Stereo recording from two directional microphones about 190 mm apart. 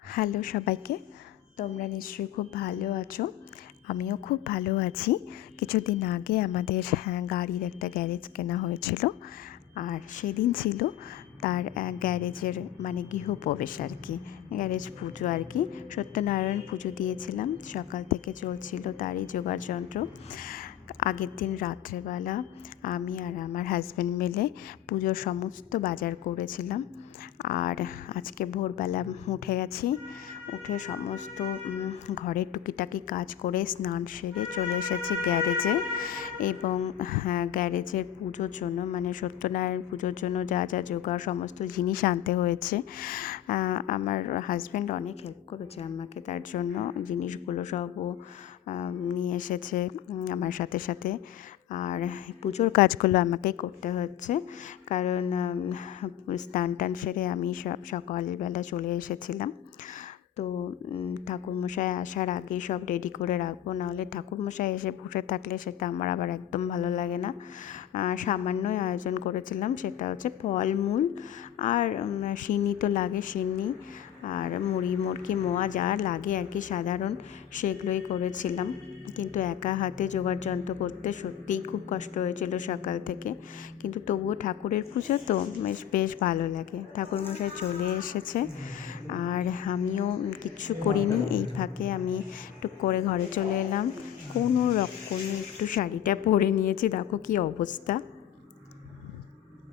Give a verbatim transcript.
Hello সবাইকে, তোমরা নিশ্চয়ই খুব ভালো আছো। আমিও খুব ভালো আছি। কিছুদিন আগে আমাদের গাড়ির একটা গ্যারেজ কেনা হয়েছিল, আর সেদিন ছিল তার গ্যারেজের মানে গৃহপ্রবেশ আর কি, গ্যারেজ পুজো আর কি। সত্যনারায়ণ পুজো দিয়েছিলাম, সকাল থেকে চলছিল তারই জোগাড় যন্ত্র। আগের দিন রাত্রেবেলা আমি আর আমার হাজব্যান্ড মিলে পুজোর সমস্ত বাজার করেছিলাম, আর আজকে ভোরবেলা উঠে গেছি। উঠে সমস্ত ঘরের টুকিটাকি কাজ করে স্নান সেরে চলে এসেছি গ্যারেজে। এবং গ্যারেজের পুজোর জন্য মানে সত্যনারায়ণ পুজোর জন্য যা যা জোগাড় সমস্ত জিনিস আনতে হয়েছে, আমার হাজব্যান্ড অনেক হেল্প করেছে আমাকে, তার জন্য জিনিসগুলো সব নিয়ে এসেছে আমার সাথে সাথে। আর পুজোর কাজগুলো আমাকেই করতে হচ্ছে, কারণ স্নান টান সেরে আমি সব সকালবেলা চলে এসেছিলাম। তো ঠাকুরমশাই আসার আগেই সব রেডি করে রাখবো, নাহলে ঠাকুরমশাই এসে বসে থাকলে সেটা আমার আবার একদম ভালো লাগে না। সামান্যই আয়োজন করেছিলাম, সেটা হচ্ছে ফলমূল আর সিন্নি তো লাগে, সিন্নি আর মুড়ি মুড়কি মোয়া যা লাগে আর কি সাধারণ, সেগুলোই করেছিলাম। কিন্তু একা হাতে জোগাড় যন্ত্র করতে সত্যিই খুব কষ্ট হয়েছিল সকাল থেকে, কিন্তু তবুও ঠাকুরের পুজো তো বেশ বেশ ভালো লাগে। ঠাকুরমশাই চলে এসেছে, আর আমিও কিচ্ছু করিনি। এই ফাঁকে আমি একটু করে ঘরে চলে এলাম, কোনো রকমে একটু শাড়িটা পরে নিয়েছি। দেখো কি অবস্থা।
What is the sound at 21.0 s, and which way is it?
Speech, 45° left (ahead or behind).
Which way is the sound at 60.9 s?
40° left (ahead or behind).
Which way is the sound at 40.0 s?
40° left (ahead or behind).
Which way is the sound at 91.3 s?
45° left (ahead or behind).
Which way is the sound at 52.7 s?
50° left (ahead or behind).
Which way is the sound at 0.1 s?
50° left (ahead or behind).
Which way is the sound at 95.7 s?
45° left (ahead or behind).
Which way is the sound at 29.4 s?
55° left (ahead or behind).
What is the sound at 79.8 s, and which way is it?
A woman's voice, 40° left (ahead or behind).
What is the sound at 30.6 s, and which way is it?
Speech, 40° left (ahead or behind).